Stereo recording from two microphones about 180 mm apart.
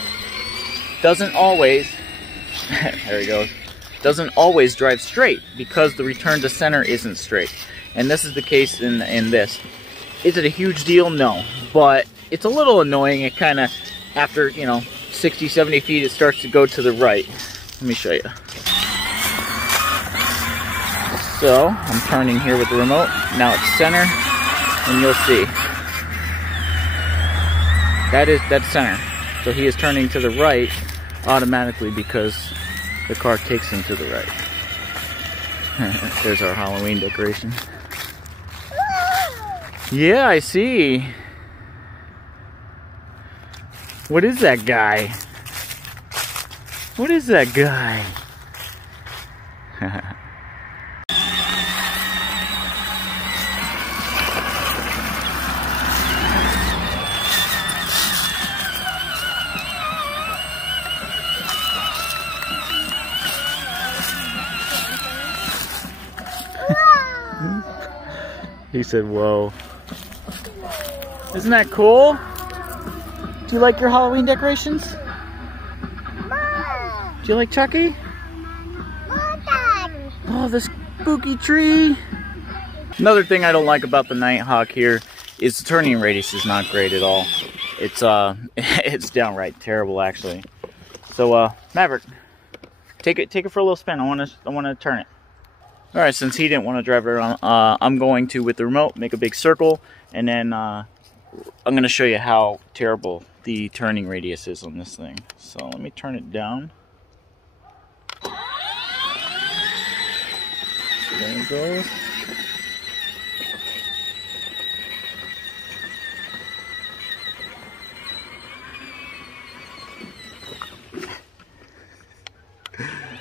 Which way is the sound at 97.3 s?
Centre (ahead or behind).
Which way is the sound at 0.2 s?
45° right (ahead or behind).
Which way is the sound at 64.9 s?
10° left (ahead or behind).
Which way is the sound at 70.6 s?
10° left (ahead or behind).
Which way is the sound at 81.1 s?
25° right (ahead or behind).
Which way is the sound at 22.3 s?
5° left (ahead or behind).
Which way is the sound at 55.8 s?
55° left (ahead or behind).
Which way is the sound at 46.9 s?
5° right (ahead or behind).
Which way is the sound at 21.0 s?
10° right (ahead or behind).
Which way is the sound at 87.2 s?
40° right (ahead or behind).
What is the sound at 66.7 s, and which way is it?
Cat, 10° left (ahead or behind).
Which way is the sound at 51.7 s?
10° right (ahead or behind).